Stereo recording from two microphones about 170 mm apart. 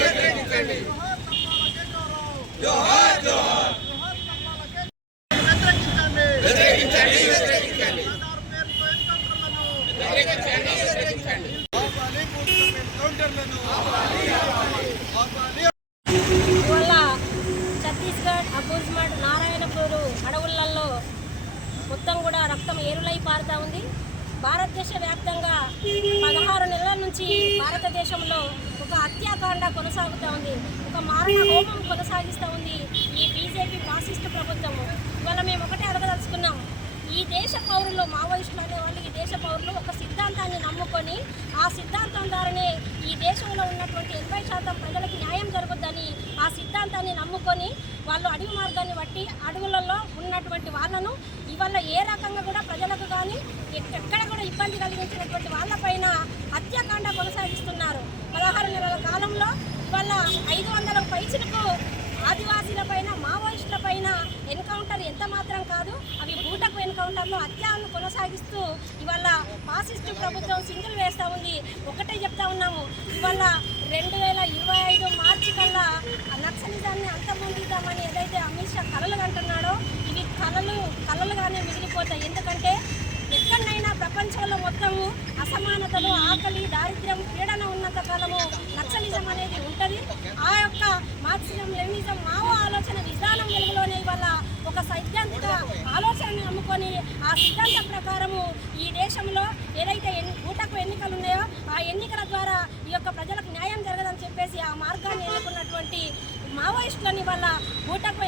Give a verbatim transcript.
జోహార్ జోహార్ వ్యతిరేకించండి వ్యతిరేకించండి వ్యతిరేకించండి వ్యతిరేకించండి ఇవాళ ఛత్తీస్గఢ్ అబూజ్మడ్ నారాయణపూరు అడవులలో మొత్తం కూడా రక్తం ఏరులై పారుతూ ఉంది. భారతదేశ వ్యాప్తంగా పదహారు నెలల నుంచి భారతదేశంలో ఒక హత్యాకాండ కొనసాగుతూ ఉంది, ఒక మారణ హోమం కొనసాగిస్తూ ఉంది ఈ బీజేపీ ఫాసిస్ట్ ప్రభుత్వము. ఇవాళ మేము ఒకటే అడగదలుచుకున్నాం, ఈ దేశ పౌరులు మావోయిస్టులు అనేవాళ్ళు ఈ దేశ పౌరులు ఒక సిద్ధాంతాన్ని నమ్ముకొని ఆ సిద్ధాంతం ద్వారానే ఈ దేశంలో ఉన్నటువంటి ఎనభై శాతం ప్రజలకు న్యాయం జరుగుద్దని ఆ సిద్ధాంతాన్ని నమ్ముకొని వాళ్ళు అడవి మార్గాన్ని బట్టి అడవులలో ఉన్నటువంటి వాళ్ళను ఇవాళ ఏ రకంగా కూడా ప్రజలకు కానీ ఎక్కడ కూడా ఇబ్బంది కలిగించినటువంటి వాళ్ళపైన హత్యాకాండ కొనసాగిస్తున్నారు. పదహారు నెలల కాలంలో ఇవాళ ఐదు వందల పైసలకు ఆదివాసీల పైన మావోయిస్టుల పైన ఎన్కౌంటర్ ఎంత మాత్రం కాదు, అవి బూటకు ఎన్కౌంటర్లో హత్యలను కొనసాగిస్తూ ఇవాళ ఫాసిస్టు ప్రభుత్వం సింగిల్ వేస్తూ ఉంది. ఒకటే చెప్తా ఉన్నాము, ఇవాళ రెండు వేల ఇరవై ఐదు మార్చి కల్లా నక్సలిజాన్ని అంతమొందిద్దామని ఏదైతే అమిత్ షా కలలు అంటున్నాడో ఇవి కలలు కలలుగానే మిగిలిపోతాయి. ఎందుకంటే ఎక్కడైనా ప్రపంచంలో మొత్తము అసమానతలు, ఆకలి, దారిద్ర్యం, పీడన ఉన్నంత కాలము నక్సలిజం అనేది ఉంటుంది. ఆ యొక్క మార్క్సిజం, లెనినిజం, మావో ఆలోచన విధానం వెలుగులోనే ఇవాళ ఒక సైద్ధాంతిక ఆలోచనని నమ్ముకొని ఆ సిద్ధాంతం ప్రకారము ఈ దేశంలో ఏదైతే ఊటకు ఎన్నికలు ఉన్నాయో ఆ ఎన్నికల ద్వారా ఈ యొక్క ప్రజలకు న్యాయం జరగదని చెప్పేసి ఆ మార్గాన్ని ఎన్నుకున్నటువంటి మావోయిస్టులని వల్ల ఊటకు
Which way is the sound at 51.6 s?
35° left (ahead or behind).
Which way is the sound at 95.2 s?
35° left (ahead or behind).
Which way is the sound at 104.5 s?
35° left (ahead or behind).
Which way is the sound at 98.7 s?
35° left (ahead or behind).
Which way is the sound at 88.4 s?
35° left (ahead or behind).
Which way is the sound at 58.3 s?
35° left (ahead or behind).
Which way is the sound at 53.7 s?
35° left (ahead or behind).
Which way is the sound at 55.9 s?
35° left (ahead or behind).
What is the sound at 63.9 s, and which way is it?
Speech, 35° left (ahead or behind).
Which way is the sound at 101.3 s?
35° left (ahead or behind).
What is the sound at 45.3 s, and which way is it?
Vehicle, 35° left (ahead or behind).